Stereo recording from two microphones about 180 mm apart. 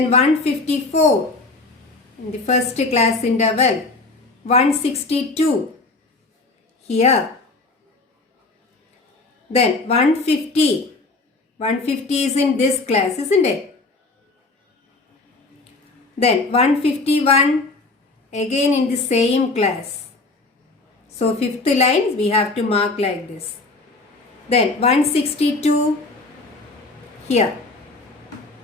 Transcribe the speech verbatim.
one fifty-four in the first class interval, one sixty-two here, then one fifty, one fifty is in this class, isn't it? Then one fifty-one again in the same class. So fifth line we have to mark like this. Then one sixty-two here.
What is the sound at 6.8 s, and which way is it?
A woman's voice, 35° left (ahead or behind).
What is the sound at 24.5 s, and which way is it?
A woman's voice, 35° left (ahead or behind).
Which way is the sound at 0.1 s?
35° left (ahead or behind).